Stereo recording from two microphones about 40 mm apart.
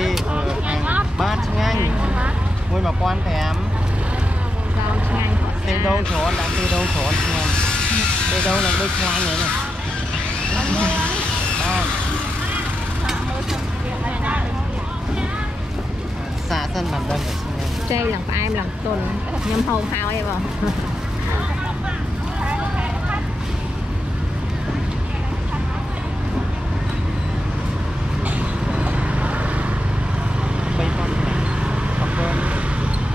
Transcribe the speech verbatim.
ba trăm ngàn ngôi mà quan thèm tê đâu trốn đã tê đâu trốn tê đâu là đôi khoan này này xả sân bản đơn chay lần phải em lần tuần nhâm hầu hao em rồi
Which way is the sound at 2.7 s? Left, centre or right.
Centre.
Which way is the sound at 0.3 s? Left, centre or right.
Right.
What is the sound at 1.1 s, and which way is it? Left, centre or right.
Vehicle, centre.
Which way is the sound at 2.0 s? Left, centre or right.
Right.